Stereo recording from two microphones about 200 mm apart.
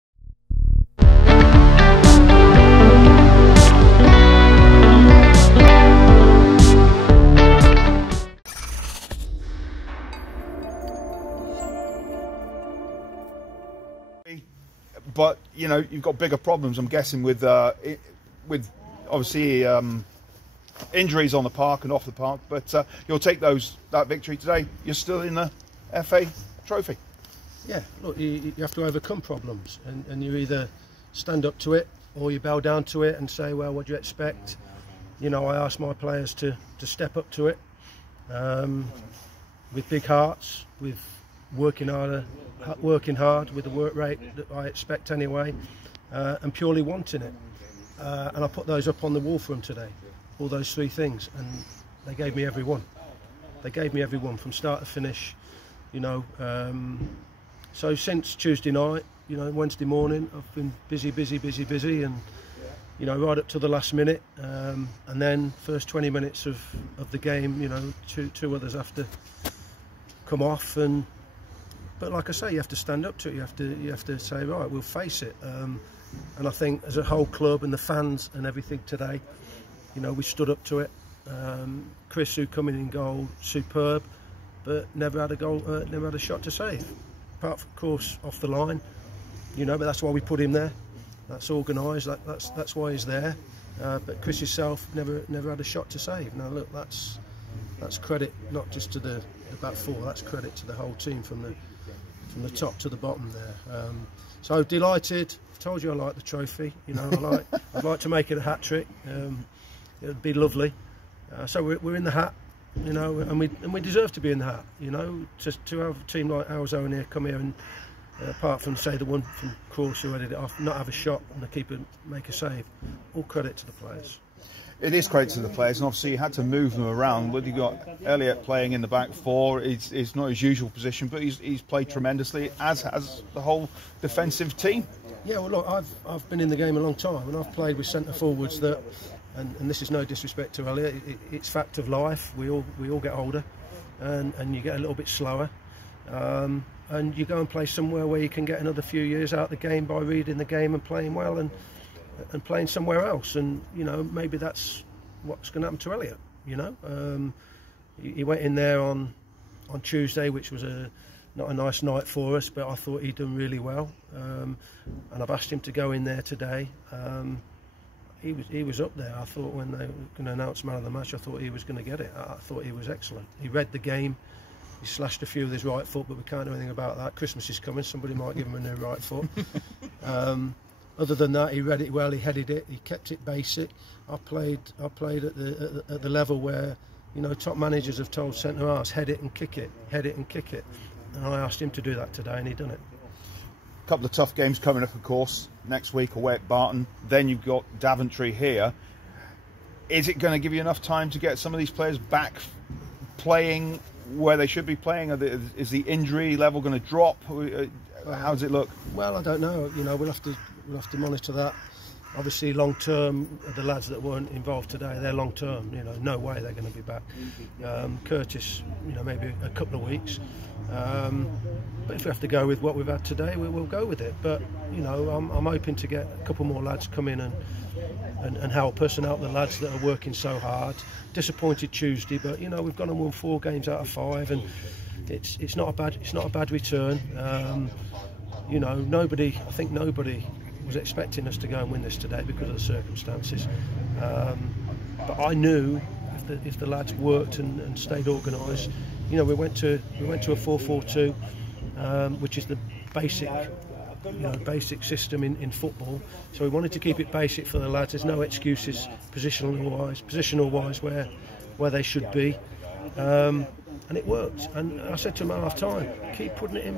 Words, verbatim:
But you know, you've got bigger problems, I'm guessing, with uh, it, with obviously um, injuries on the park and off the park. But uh, you'll take those that victory today. You're still in the F A Trophy. Yeah, look, you, you have to overcome problems, and, and you either stand up to it or you bow down to it and say, well, what do you expect? You know, I asked my players to to step up to it um, with big hearts, with working harder. working hard with the work rate that I expect anyway, uh, and purely wanting it. Uh, and I put those up on the wall for them today, all those three things, and they gave me every one. They gave me every one from start to finish, you know. Um, so since Tuesday night, you know, Wednesday morning, I've been busy, busy, busy, busy, and, you know, right up to the last minute. Um, and then first twenty minutes of, of the game, you know, two, two others have to come off. and. But like I say, you have to stand up to it. You have to, you have to say, right, we'll face it. Um, and I think as a whole club and the fans and everything today, you know, we stood up to it. Um, Chris, who coming in goal, superb, but never had a goal, uh, never had a shot to save. Apart from, of course, off the line. You know, but that's why we put him there. That's organised. That, that's that's why he's there. Uh, but Chris himself never never had a shot to save. Now look, that's that's credit not just to the, the back four. That's credit to the whole team from the. from the top to the bottom there. Um, so delighted. I've told you I like the trophy. You know, I like. I'd like to make it a hat trick. Um, it'd be lovely. Uh, so we're, we're in the hat, you know, and we and we deserve to be in the hat. You know, just to have a team like ours own here come here and, uh, apart from say the one from Cross who headed it off, not have a shot and the keeper make a save. All credit to the players. It is credit to the players, and obviously you had to move them around. Whether you got Elliot playing in the back four, it's, it's not his usual position, but he's, he's played tremendously, as has the whole defensive team. Yeah, well, look, I've I've been in the game a long time, and I've played with centre forwards that, and, and this is no disrespect to Elliot, it, it's fact of life. We all we all get older, and and you get a little bit slower, um, and you go and play somewhere where you can get another few years out of the game by reading the game and playing well, and. and playing somewhere else, and you know, maybe that's what's going to happen to Elliot. You know, um, he, he went in there on on Tuesday, which was a not a nice night for us, but I thought he'd done really well, um, and I've asked him to go in there today. Um, he was he was up there. I thought when they were going to announce man of the match, I thought he was going to get it. I, I thought he was excellent. He read the game. He slashed a few with his right foot, but we can't do anything about that. Christmas is coming. Somebody might give him a new right foot. Um, Other than that, he read it well. He headed it. He kept it basic. I played. I played at the, at the at the level where, you know, top managers have told centre halves head it and kick it, head it and kick it. And I asked him to do that today, and he done it. A couple of tough games coming up, of course. Next week away at Barton. Then you've got Daventry here. Is it going to give you enough time to get some of these players back playing where they should be playing? Are they, is the injury level going to drop? How does it look? Well, I don't know. You know, we'll have to. We'll have to monitor that. Obviously, long term, the lads that weren't involved today, they're long term. You know, no way they're going to be back. Um, Curtis, you know, maybe a couple of weeks. Um, but if we have to go with what we've had today, we will go with it. But you know, I'm, I'm hoping to get a couple more lads come in and, and and help us and help the lads that are working so hard. Disappointed Tuesday, but you know, we've gone and won four games out of five, and it's it's not a bad it's not a bad return. Um, you know, nobody, I think nobody. was expecting us to go and win this today because of the circumstances, um, but I knew if the, if the lads worked and, and stayed organised, you know, we went to we went to a four four two, um, which is the basic, you know, basic system in, in football. So we wanted to keep it basic for the lads. There's no excuses positional wise, positional wise where where they should be, um, and it worked. And I said to them at half time, keep putting it in.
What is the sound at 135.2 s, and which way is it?
A man's voice, 25° left (ahead or behind).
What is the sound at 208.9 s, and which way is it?
A man's voice, 20° left (ahead or behind).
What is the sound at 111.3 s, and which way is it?
Speech, 10° left (ahead or behind).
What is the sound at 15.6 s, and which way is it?
Speech, 10° right (ahead or behind).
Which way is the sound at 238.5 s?
5° left (ahead or behind).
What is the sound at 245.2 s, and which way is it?
Speech, 5° left (ahead or behind).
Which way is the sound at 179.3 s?
5° right (ahead or behind).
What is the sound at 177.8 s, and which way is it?
Speech, 15° left (ahead or behind).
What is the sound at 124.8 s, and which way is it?
Speech, 20° right (ahead or behind).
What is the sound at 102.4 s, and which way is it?
Speech, 25° left (ahead or behind).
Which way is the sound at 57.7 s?
10° left (ahead or behind).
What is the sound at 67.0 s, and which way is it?
Speech, 10° left (ahead or behind).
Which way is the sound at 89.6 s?
15° left (ahead or behind).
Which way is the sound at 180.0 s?
20° left (ahead or behind).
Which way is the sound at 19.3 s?
10° right (ahead or behind).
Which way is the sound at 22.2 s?
5° right (ahead or behind).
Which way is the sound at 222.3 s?
10° left (ahead or behind).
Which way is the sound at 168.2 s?
10° left (ahead or behind).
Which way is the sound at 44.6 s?
10° left (ahead or behind).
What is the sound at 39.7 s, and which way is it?
Speech, 10° left (ahead or behind).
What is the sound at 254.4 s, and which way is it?
Speech, 10° left (ahead or behind).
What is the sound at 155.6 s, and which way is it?
Speech, 10° left (ahead or behind).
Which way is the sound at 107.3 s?
20° right (ahead or behind).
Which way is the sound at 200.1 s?
5° right (ahead or behind).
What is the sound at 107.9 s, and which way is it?
Speech, 10° left (ahead or behind).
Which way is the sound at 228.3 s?
5° left (ahead or behind).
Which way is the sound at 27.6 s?
25° left (ahead or behind).